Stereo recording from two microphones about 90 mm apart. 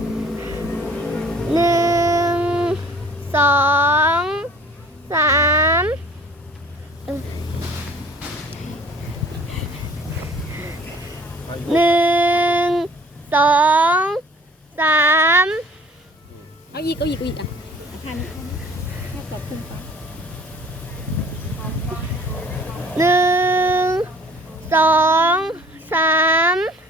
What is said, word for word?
หนึ่งสองสามหนึ่งสองสามเอาอีกเอาอีกเอาอีกอ่ะทันแค่ตอบคุณป้าหนึ่งสองสาม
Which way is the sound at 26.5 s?
5° right (ahead or behind).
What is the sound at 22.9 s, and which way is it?
Child singing, 30° right (ahead or behind).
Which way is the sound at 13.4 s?
20° right (ahead or behind).